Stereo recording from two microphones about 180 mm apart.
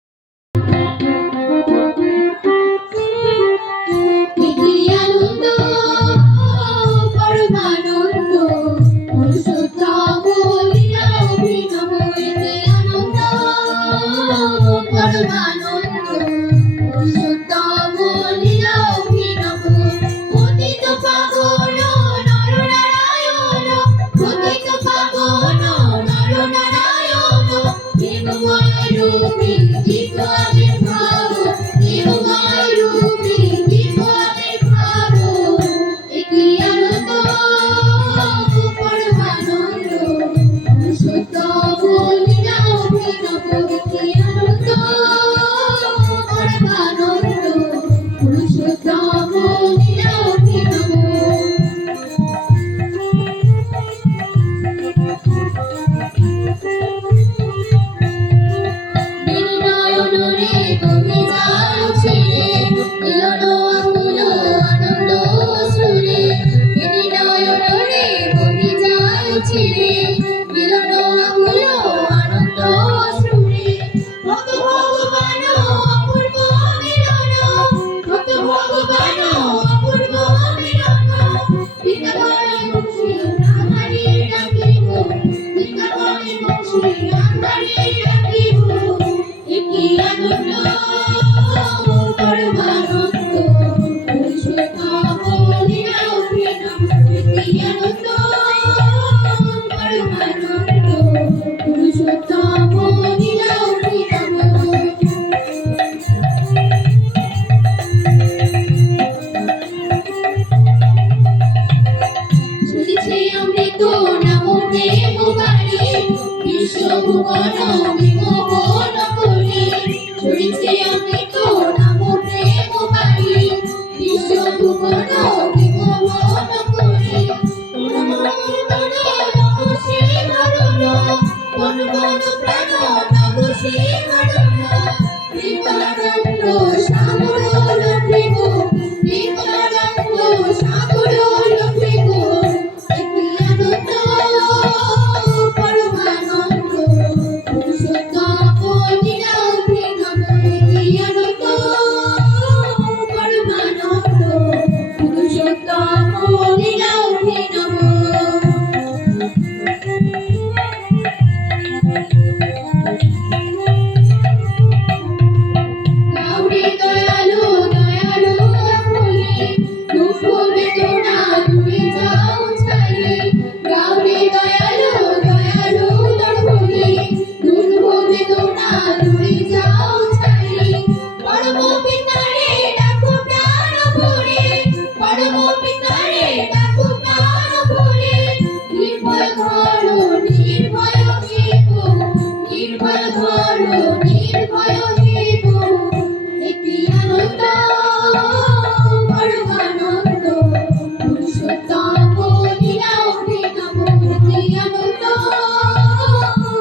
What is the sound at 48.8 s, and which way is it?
Music, 45° left (ahead or behind).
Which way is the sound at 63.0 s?
20° right (ahead or behind).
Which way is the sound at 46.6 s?
45° left (ahead or behind).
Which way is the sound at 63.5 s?
35° right (ahead or behind).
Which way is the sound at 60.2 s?
20° right (ahead or behind).